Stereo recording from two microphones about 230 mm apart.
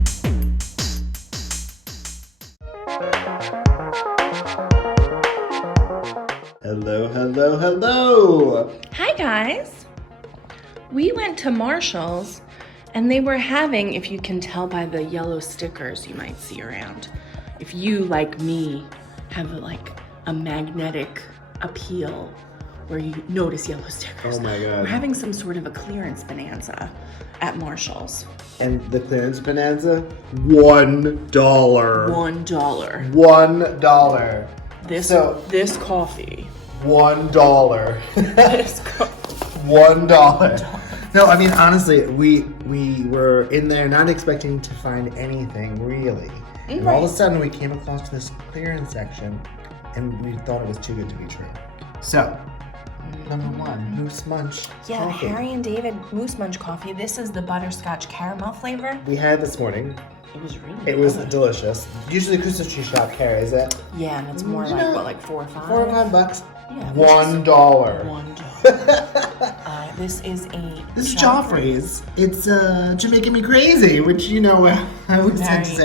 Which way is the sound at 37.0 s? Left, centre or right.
Centre.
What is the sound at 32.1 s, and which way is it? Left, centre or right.
Speech, centre.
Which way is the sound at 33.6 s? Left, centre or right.
Centre.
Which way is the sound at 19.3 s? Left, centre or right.
Centre.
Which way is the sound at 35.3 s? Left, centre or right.
Centre.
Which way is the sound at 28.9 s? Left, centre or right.
Left.